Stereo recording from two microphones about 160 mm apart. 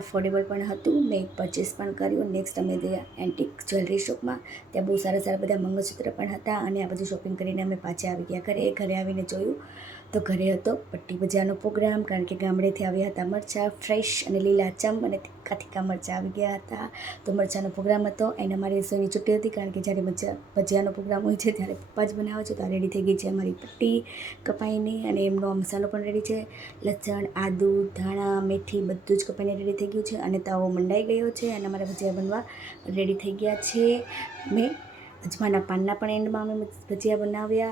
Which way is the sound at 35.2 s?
15° right (ahead or behind).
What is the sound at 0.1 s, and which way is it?
A woman's voice, 20° right (ahead or behind).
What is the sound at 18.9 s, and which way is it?
A woman's voice, 20° right (ahead or behind).